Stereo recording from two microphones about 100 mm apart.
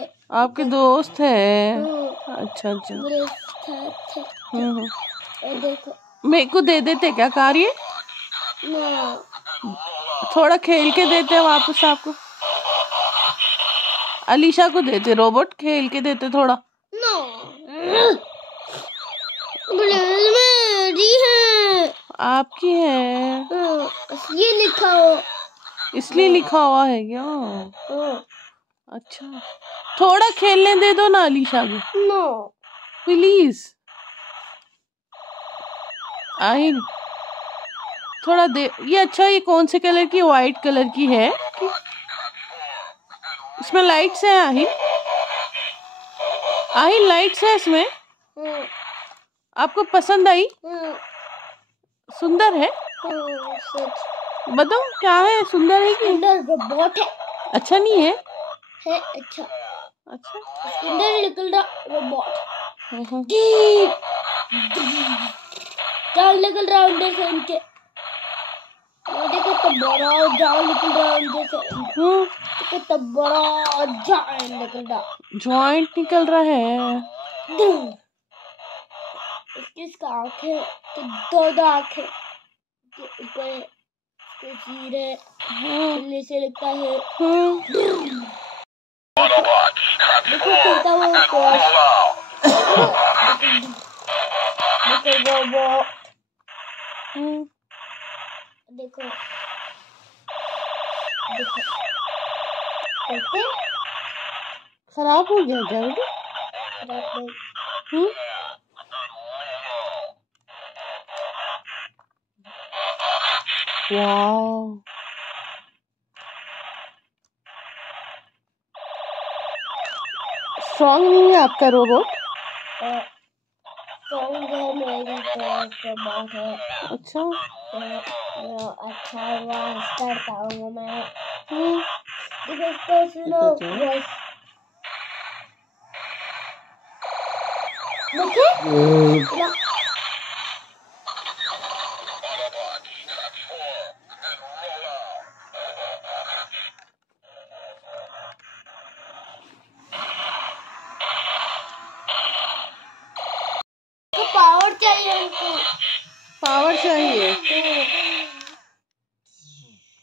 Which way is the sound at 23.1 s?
35° left (ahead or behind).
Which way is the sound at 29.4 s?
35° left (ahead or behind).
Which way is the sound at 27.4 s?
30° left (ahead or behind).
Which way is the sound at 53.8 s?
30° left (ahead or behind).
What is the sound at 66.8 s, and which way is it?
Speech, 35° left (ahead or behind).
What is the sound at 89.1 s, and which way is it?
Speech, 45° left (ahead or behind).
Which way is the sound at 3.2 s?
40° left (ahead or behind).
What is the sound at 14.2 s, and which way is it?
Speech, 5° right (ahead or behind).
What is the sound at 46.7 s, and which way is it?
Speech, 5° left (ahead or behind).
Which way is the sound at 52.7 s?
30° left (ahead or behind).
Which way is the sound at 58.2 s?
30° left (ahead or behind).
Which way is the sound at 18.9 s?
45° left (ahead or behind).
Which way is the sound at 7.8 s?
35° left (ahead or behind).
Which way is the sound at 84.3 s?
45° left (ahead or behind).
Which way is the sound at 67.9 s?
35° left (ahead or behind).